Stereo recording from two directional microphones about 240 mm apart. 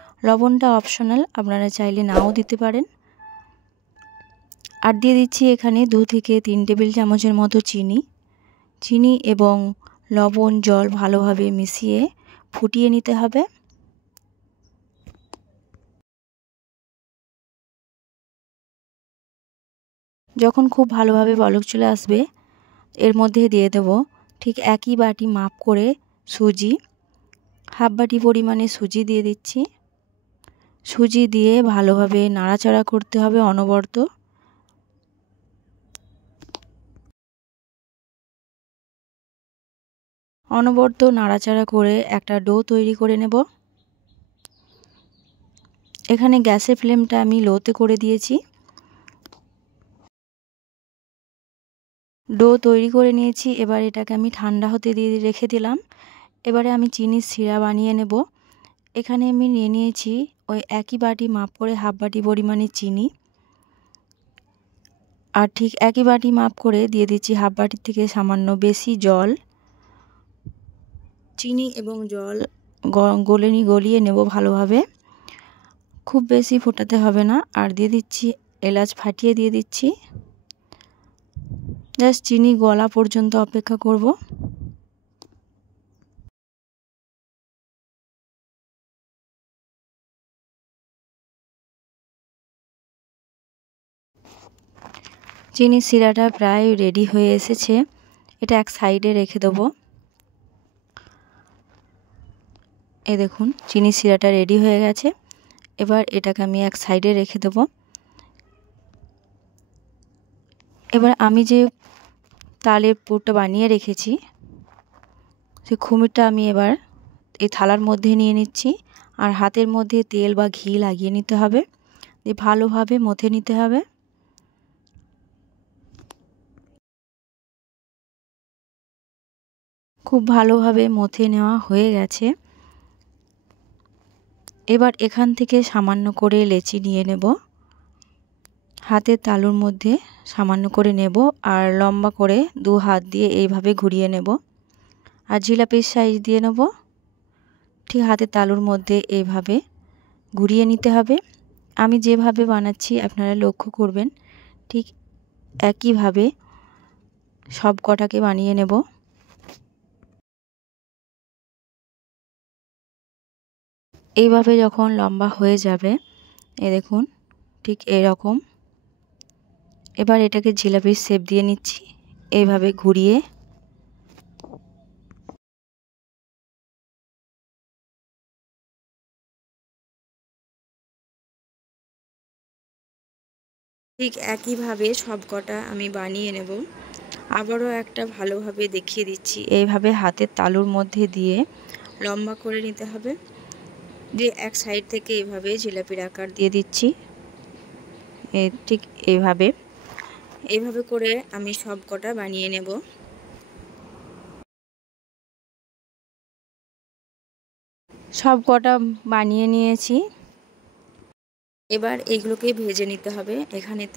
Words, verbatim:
লবণটা অপশনাল, আপনারা চাইলে নাও দিতে পারেন। আর দিয়ে দিচ্ছি এখানে দু থেকে তিন টেবিল চামচের মতো চিনি। চিনি এবং লবণ জল ভালোভাবে মিশিয়ে ফুটিয়ে নিতে হবে। যখন খুব ভালোভাবে বলক চলে আসবে এর মধ্যে দিয়ে দেব ঠিক একই বাটি মাপ করে সুজি, হাফ বাটি পরিমাণে সুজি দিয়ে দিচ্ছি। সুজি দিয়ে ভালোভাবে নাড়াচাড়া করতে হবে অনবরত। অনবরত নাড়াচাড়া করে একটা ডো তৈরি করে নেব। এখানে গ্যাসের ফ্লেমটা আমি লোতে করে দিয়েছি। ডো তৈরি করে নিয়েছি, এবার এটাকে আমি ঠান্ডা হতে দিয়ে রেখে দিলাম। এবারে আমি চিনির সিরা বানিয়ে নেব। এখানে আমি নিয়ে নিয়েছি ওই একই বাটি মাপ করে হাফ বাটি পরিমাণে চিনি, আর ঠিক একই বাটি মাপ করে দিয়ে দিচ্ছি হাফ বাটির থেকে সামান্য বেশি জল। চিনি এবং জল গলে নিয়ে গলিয়ে নেব ভালোভাবে, খুব বেশি ফোটাতে হবে না। আর দিয়ে দিচ্ছি এলাচ ফাটিয়ে দিয়ে দিচ্ছি। জাস্ট চিনি গলা পর্যন্ত অপেক্ষা করব। চিনির সিরাটা প্রায় রেডি হয়ে এসেছে, এটা এক সাইডে রেখে দেবো। এই দেখুন চিনির সিরাটা রেডি হয়ে গেছে। এবার এটাকে আমি এক সাইডে রেখে দেব। এবার আমি যে তালের পুরটা বানিয়ে রেখেছি সেই খুমিরটা আমি এবার এই থালার মধ্যে নিয়ে নিচ্ছি, আর হাতের মধ্যে তেল বা ঘি লাগিয়ে নিতে হবে, দিয়ে ভালোভাবে মথে নিতে হবে। খুব ভালোভাবে মথে নেওয়া হয়ে গেছে। এবার এখান থেকে সামান্য করে লেচি নিয়ে নেব, হাতের তালুর মধ্যে সামান্য করে নেব, আর লম্বা করে দু হাত দিয়ে এইভাবে ঘুরিয়ে নেব, আর জিলাপির সাইজ দিয়ে নেব। ঠিক হাতের তালুর মধ্যে এইভাবে ঘুরিয়ে নিতে হবে। আমি যেভাবে বানাচ্ছি আপনারা লক্ষ্য করবেন, ঠিক একইভাবে সব কটাকে বানিয়ে নেব। এইভাবে যখন লম্বা হয়ে যাবে, এ দেখুন ঠিক এরকম। এবার এটাকে জিলাপির শেপ দিয়ে নিচ্ছি, এইভাবে ঘুরিয়ে। ঠিক একইভাবে সব কটা আমি বানিয়ে নেব। আবারও একটা ভালোভাবে দেখিয়ে দিচ্ছি, এইভাবে হাতের তালুর মধ্যে দিয়ে লম্বা করে নিতে হবে, দিয়ে এক সাইড থেকে এইভাবে জিলাপির আকার দিয়ে দিচ্ছি। ঠিক এইভাবে এইভাবে করে আমি সব কটা বানিয়ে নেব। সব কটা বানিয়ে নিয়েছি, এবার এগুলোকে ভেজে নিতে হবে। এখানে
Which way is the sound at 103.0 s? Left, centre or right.
Right.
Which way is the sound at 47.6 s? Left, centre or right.
Right.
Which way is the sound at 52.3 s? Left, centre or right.
Right.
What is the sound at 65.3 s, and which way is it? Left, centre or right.
Speech, right.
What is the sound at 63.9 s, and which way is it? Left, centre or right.
Chewing, right.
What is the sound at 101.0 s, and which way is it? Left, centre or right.
Chewing, right.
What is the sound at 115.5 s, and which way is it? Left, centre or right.
Speech, right.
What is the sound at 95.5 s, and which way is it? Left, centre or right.
Speech, right.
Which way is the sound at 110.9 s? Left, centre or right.
Right.